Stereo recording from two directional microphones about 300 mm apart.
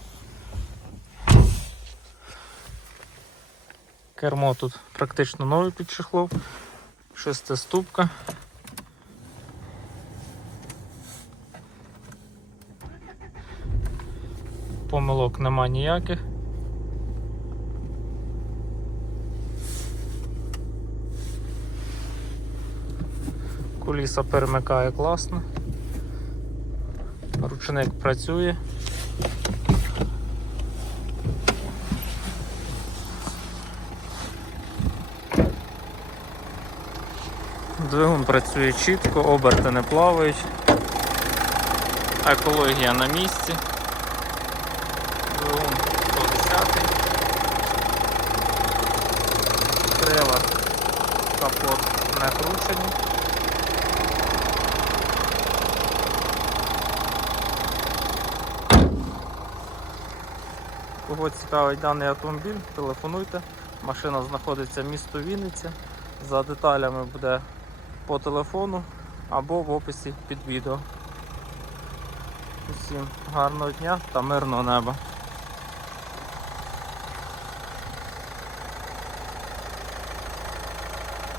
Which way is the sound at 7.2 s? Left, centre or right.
Centre.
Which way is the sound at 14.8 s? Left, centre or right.
Centre.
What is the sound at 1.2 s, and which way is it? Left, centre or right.
Vehicle, right.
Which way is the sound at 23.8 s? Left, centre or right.
Centre.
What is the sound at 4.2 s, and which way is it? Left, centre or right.
Speech, centre.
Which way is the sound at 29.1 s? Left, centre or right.
Right.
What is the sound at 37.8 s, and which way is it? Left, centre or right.
Speech, centre.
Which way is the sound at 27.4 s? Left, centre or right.
Centre.